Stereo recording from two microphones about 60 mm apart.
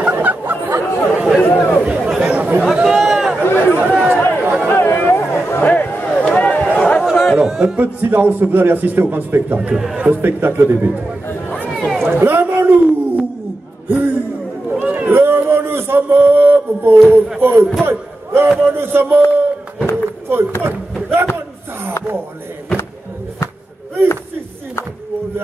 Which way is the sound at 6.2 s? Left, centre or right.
Left.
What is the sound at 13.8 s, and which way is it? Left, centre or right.
A man's voice, right.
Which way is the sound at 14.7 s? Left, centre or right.
Right.